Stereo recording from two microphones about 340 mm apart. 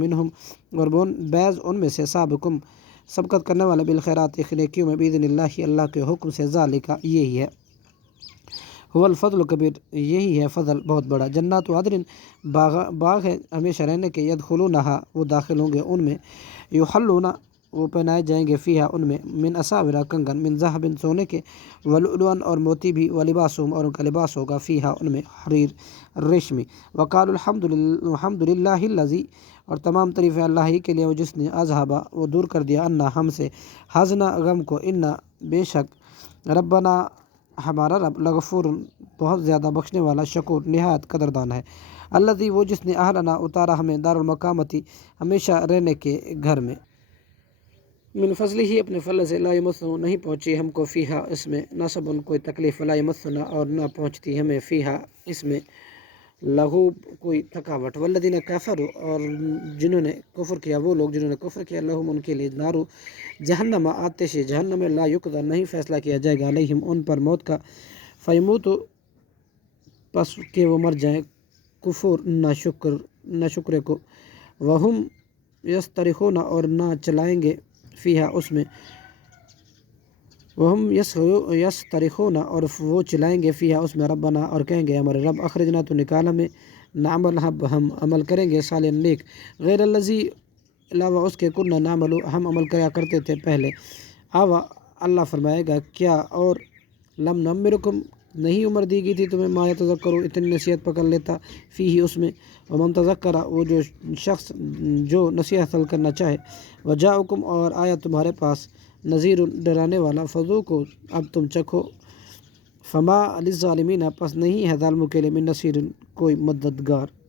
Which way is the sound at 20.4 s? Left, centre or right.
Centre.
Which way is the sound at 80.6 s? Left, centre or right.
Centre.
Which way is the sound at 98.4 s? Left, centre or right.
Centre.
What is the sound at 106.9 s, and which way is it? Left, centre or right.
Speech, left.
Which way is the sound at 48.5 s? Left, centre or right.
Centre.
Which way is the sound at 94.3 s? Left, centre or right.
Left.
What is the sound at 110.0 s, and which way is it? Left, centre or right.
Speech, left.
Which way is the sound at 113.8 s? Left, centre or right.
Centre.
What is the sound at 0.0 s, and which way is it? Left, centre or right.
Speech, centre.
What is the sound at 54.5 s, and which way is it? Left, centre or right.
Speech, left.